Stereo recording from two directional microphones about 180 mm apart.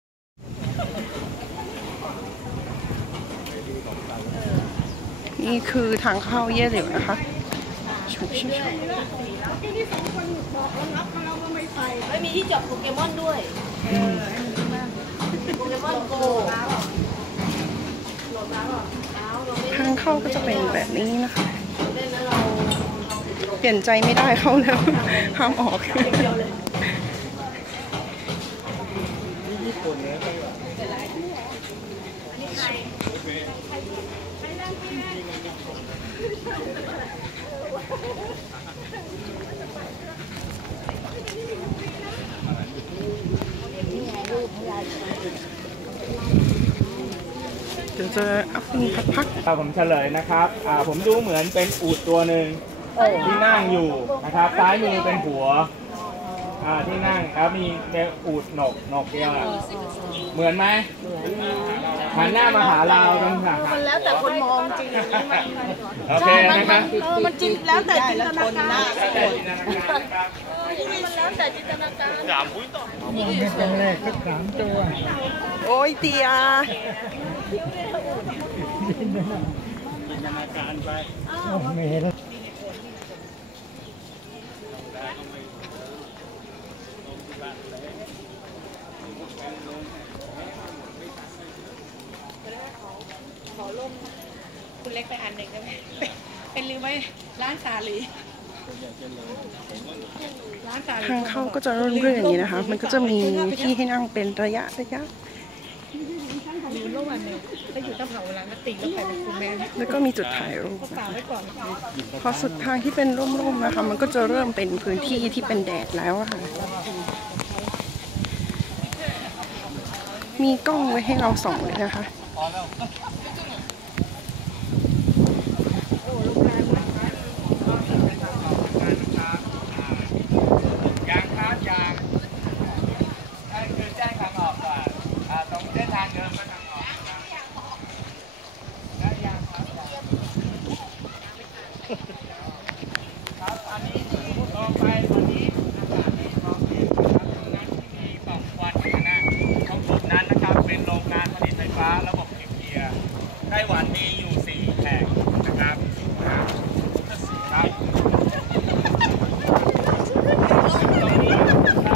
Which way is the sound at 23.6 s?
15° right (ahead or behind).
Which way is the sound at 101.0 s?
5° right (ahead or behind).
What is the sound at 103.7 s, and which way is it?
Speech, 5° right (ahead or behind).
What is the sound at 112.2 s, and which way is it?
Speech, 10° left (ahead or behind).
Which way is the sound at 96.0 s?
40° right (ahead or behind).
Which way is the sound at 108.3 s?
35° right (ahead or behind).